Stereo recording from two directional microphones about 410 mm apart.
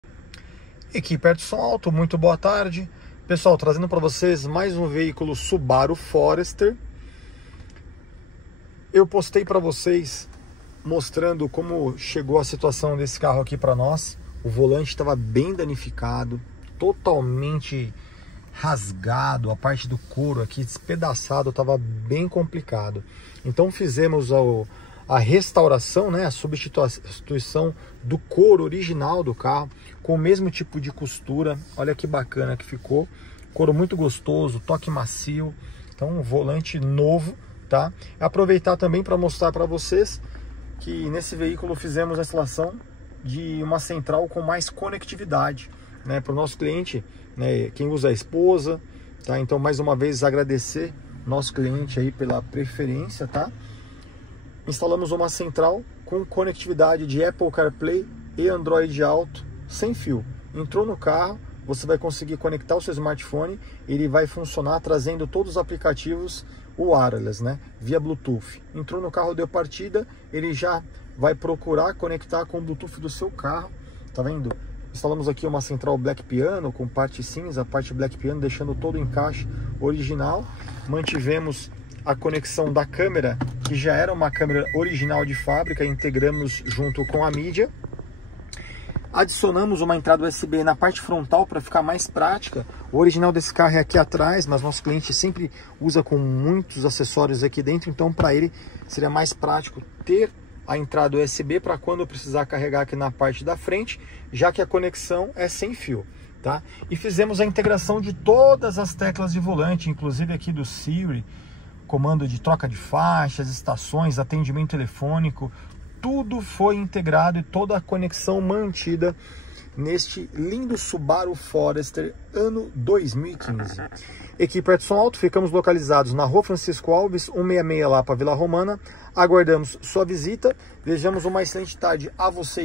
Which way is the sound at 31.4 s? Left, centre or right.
Centre.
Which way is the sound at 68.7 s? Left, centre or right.
Centre.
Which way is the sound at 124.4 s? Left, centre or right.
Centre.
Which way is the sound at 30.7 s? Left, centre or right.
Left.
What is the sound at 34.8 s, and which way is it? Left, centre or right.
Speech, centre.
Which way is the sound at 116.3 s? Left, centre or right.
Centre.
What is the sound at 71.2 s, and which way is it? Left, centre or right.
Speech, centre.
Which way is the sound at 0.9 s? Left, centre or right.
Centre.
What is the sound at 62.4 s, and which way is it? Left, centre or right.
Speech, centre.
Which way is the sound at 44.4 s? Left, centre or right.
Centre.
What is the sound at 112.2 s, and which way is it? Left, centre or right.
Speech, centre.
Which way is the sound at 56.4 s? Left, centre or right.
Centre.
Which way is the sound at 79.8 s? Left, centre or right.
Centre.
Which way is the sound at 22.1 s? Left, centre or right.
Centre.